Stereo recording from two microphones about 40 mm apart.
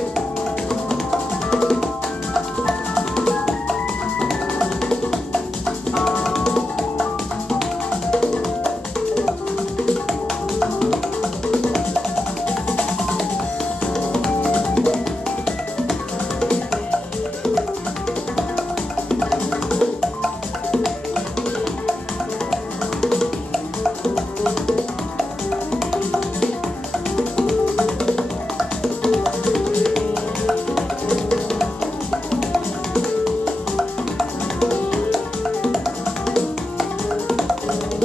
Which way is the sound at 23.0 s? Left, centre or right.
Centre.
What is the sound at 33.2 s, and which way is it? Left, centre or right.
Music, centre.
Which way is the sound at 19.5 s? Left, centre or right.
Centre.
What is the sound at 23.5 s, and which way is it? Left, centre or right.
Music, centre.